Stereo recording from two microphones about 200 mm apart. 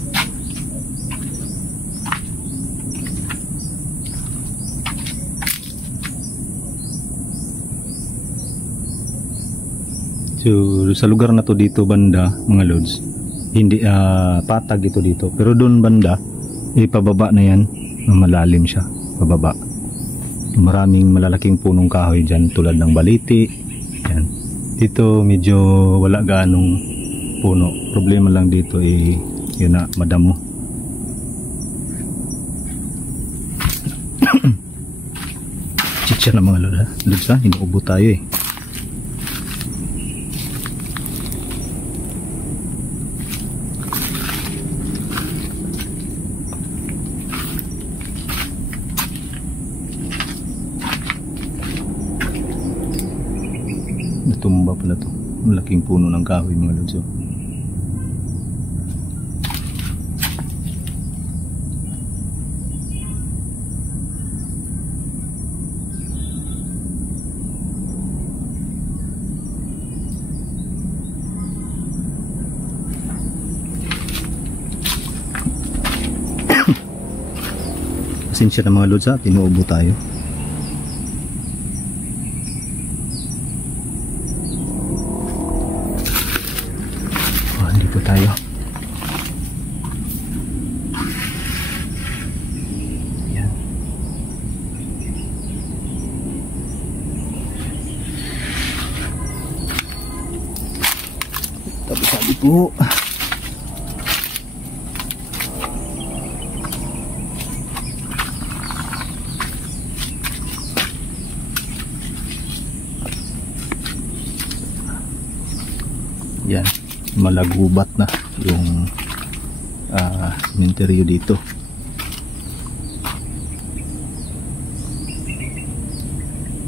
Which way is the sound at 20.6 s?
20° left (ahead or behind).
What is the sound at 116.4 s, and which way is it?
Cricket, 10° left (ahead or behind).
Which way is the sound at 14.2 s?
15° left (ahead or behind).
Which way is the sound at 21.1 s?
15° left (ahead or behind).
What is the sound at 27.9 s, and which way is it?
Speech, 20° left (ahead or behind).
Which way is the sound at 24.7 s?
Centre (ahead or behind).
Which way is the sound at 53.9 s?
Centre (ahead or behind).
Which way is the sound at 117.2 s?
15° left (ahead or behind).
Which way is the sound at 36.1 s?
5° left (ahead or behind).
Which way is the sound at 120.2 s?
20° left (ahead or behind).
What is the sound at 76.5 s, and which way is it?
Cough, 15° left (ahead or behind).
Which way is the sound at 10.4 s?
5° left (ahead or behind).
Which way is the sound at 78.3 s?
15° left (ahead or behind).